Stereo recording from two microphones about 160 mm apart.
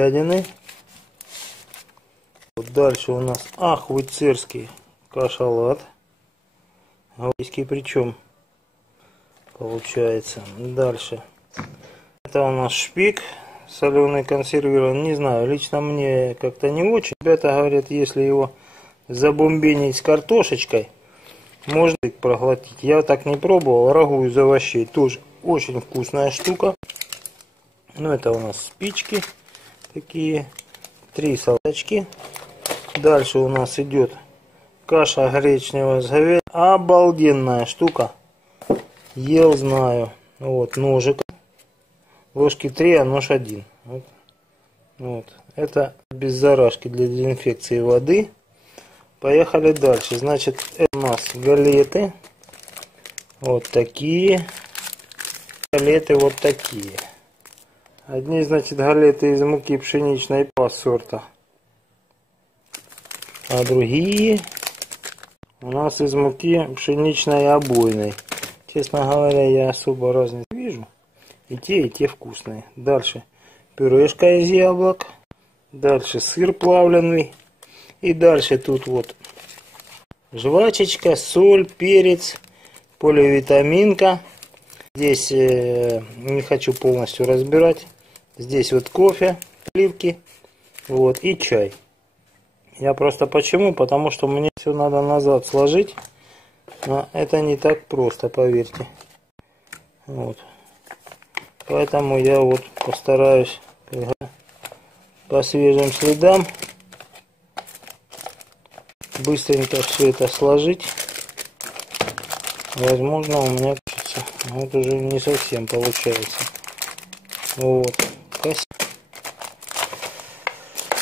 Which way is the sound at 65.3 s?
5° right (ahead or behind).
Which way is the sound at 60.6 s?
10° right (ahead or behind).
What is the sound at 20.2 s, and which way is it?
Speech, 10° right (ahead or behind).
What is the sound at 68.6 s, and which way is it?
Speech, 15° right (ahead or behind).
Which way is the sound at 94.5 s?
20° right (ahead or behind).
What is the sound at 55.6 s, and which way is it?
Speech, 10° right (ahead or behind).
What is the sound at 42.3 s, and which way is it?
Speech, 10° right (ahead or behind).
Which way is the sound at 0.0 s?
10° left (ahead or behind).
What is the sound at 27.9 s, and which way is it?
Speech, 10° right (ahead or behind).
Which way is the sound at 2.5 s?
5° left (ahead or behind).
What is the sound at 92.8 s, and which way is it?
Speech, 15° right (ahead or behind).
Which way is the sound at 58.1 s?
10° right (ahead or behind).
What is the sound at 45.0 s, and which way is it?
Speech, 5° right (ahead or behind).